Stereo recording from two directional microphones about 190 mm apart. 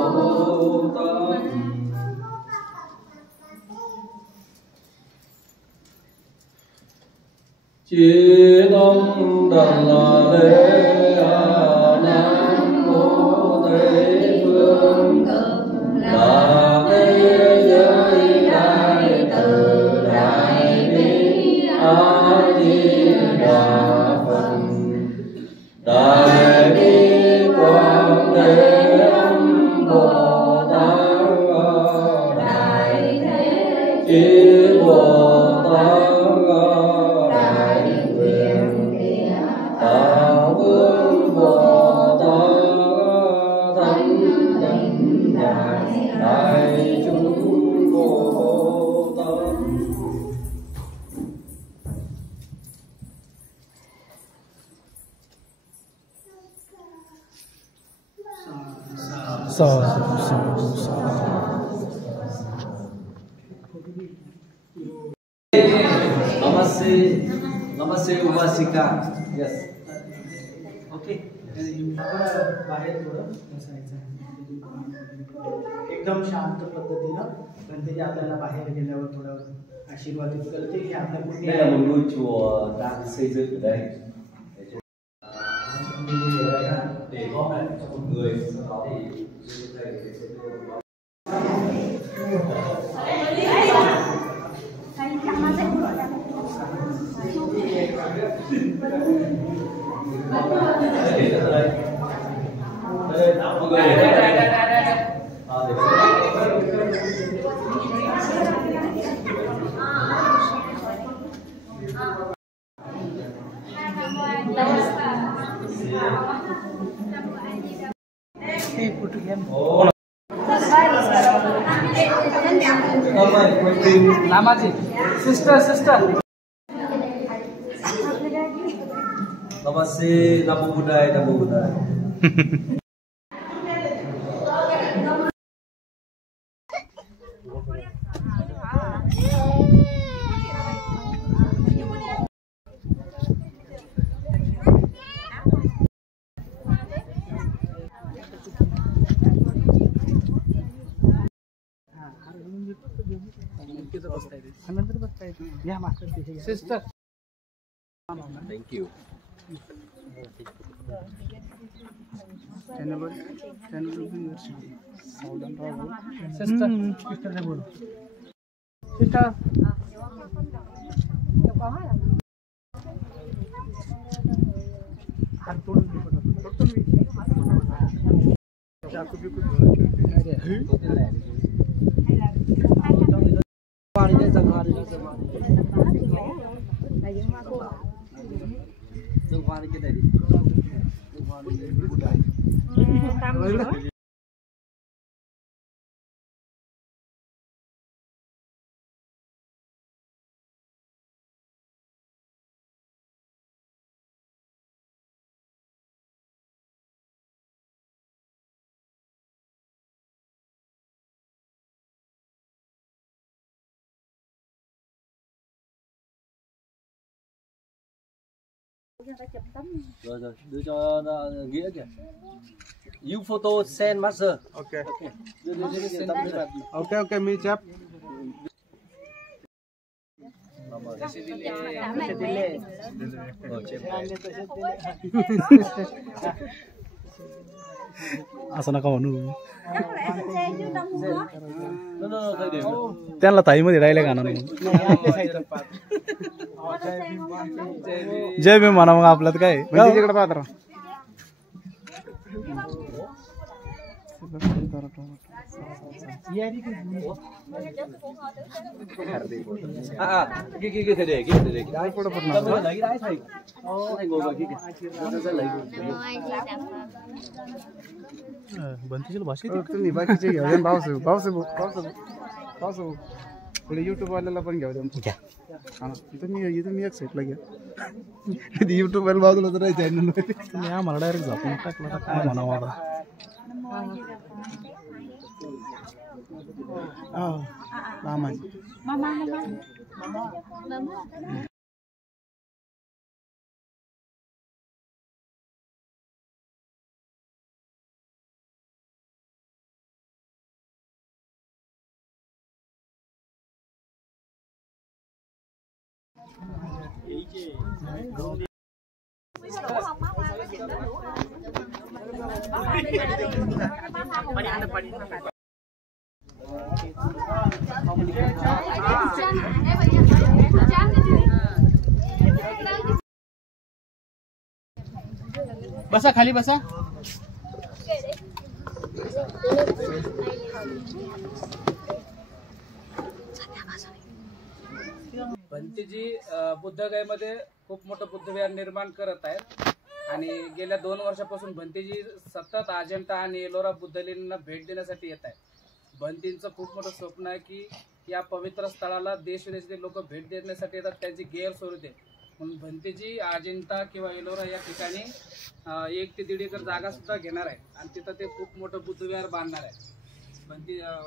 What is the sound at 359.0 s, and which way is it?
Speech, 30° left (ahead or behind).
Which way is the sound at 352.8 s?
25° left (ahead or behind).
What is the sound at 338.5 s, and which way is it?
Speech, 20° left (ahead or behind).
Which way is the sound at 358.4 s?
15° left (ahead or behind).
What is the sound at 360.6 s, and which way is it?
Speech, 20° left (ahead or behind).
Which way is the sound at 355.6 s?
Centre (ahead or behind).